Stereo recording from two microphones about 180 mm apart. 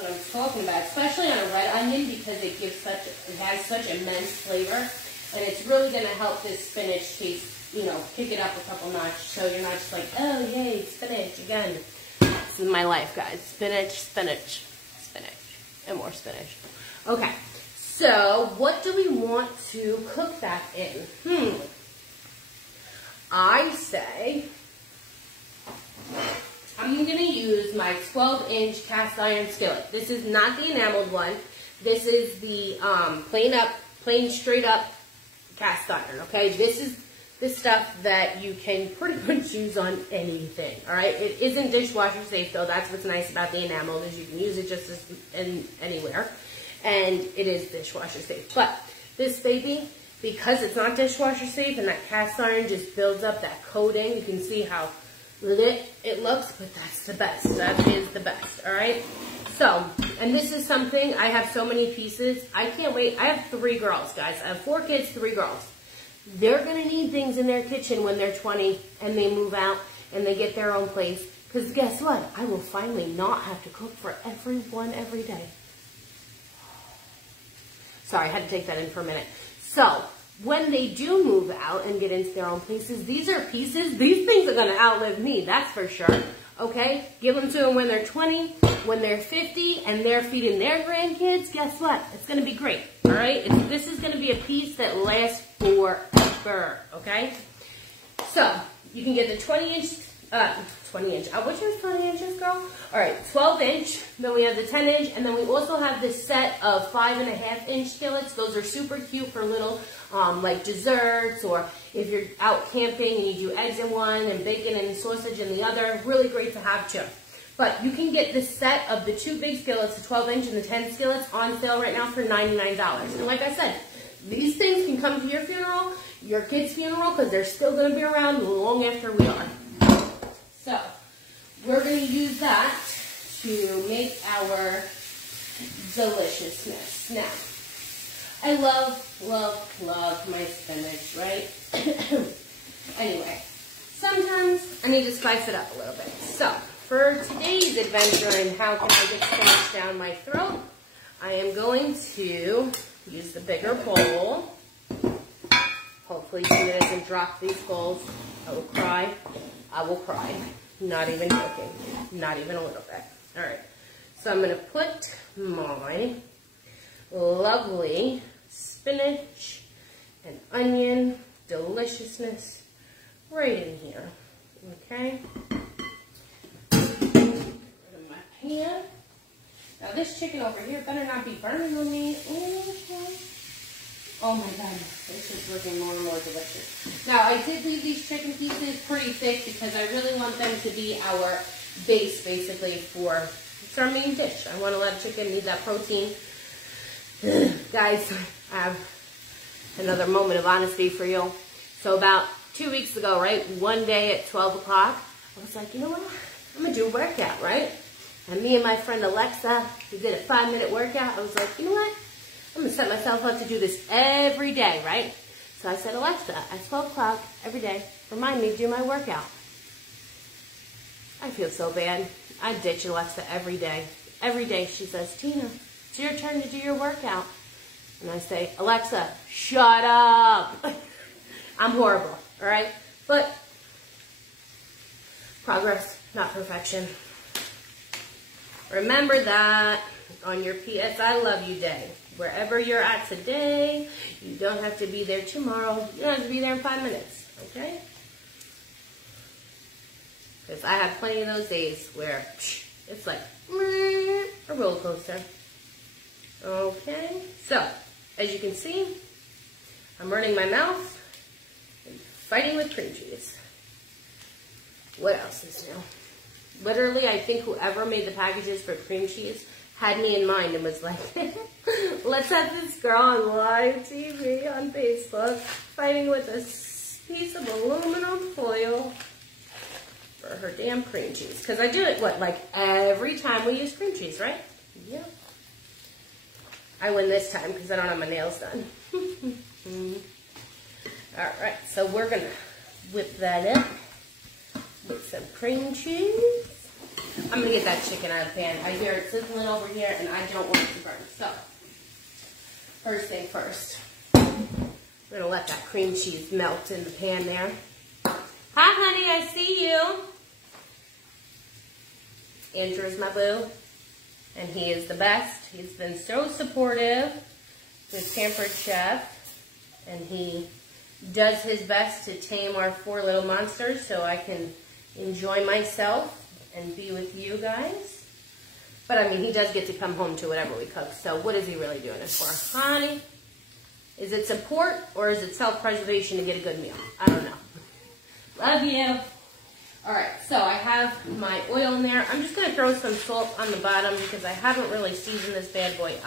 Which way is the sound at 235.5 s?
15° left (ahead or behind).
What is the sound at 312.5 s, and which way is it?
A woman's voice, 15° left (ahead or behind).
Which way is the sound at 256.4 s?
10° left (ahead or behind).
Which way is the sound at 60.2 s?
15° left (ahead or behind).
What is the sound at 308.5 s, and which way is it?
A woman's voice, 15° left (ahead or behind).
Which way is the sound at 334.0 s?
15° left (ahead or behind).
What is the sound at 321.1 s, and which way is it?
A woman's voice, 15° left (ahead or behind).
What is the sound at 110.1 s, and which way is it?
A woman's voice, 15° left (ahead or behind).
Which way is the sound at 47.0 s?
15° left (ahead or behind).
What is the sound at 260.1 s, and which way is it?
A woman's voice, 10° left (ahead or behind).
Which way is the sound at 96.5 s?
10° left (ahead or behind).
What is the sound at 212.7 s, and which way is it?
A woman's voice, 15° left (ahead or behind).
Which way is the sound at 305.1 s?
15° left (ahead or behind).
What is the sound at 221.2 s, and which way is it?
A woman's voice, 10° left (ahead or behind).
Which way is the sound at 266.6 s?
15° left (ahead or behind).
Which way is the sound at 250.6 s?
15° left (ahead or behind).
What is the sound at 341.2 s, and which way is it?
Speech, 20° left (ahead or behind).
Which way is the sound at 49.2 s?
15° left (ahead or behind).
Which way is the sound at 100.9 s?
15° left (ahead or behind).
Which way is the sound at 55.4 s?
15° left (ahead or behind).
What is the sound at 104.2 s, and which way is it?
A woman's voice, 15° left (ahead or behind).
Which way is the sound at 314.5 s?
10° left (ahead or behind).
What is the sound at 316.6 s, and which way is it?
A woman's voice, 10° left (ahead or behind).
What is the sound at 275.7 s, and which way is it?
A woman's voice, 15° left (ahead or behind).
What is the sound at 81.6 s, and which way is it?
A woman's voice, 15° left (ahead or behind).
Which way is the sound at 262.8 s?
10° left (ahead or behind).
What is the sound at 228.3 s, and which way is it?
A woman's voice, 10° left (ahead or behind).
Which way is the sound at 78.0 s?
15° left (ahead or behind).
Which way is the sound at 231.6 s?
10° left (ahead or behind).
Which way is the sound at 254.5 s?
10° left (ahead or behind).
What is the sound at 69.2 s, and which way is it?
A woman's voice, 10° left (ahead or behind).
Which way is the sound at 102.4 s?
10° left (ahead or behind).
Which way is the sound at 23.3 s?
15° left (ahead or behind).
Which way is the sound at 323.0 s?
15° left (ahead or behind).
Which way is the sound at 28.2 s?
20° left (ahead or behind).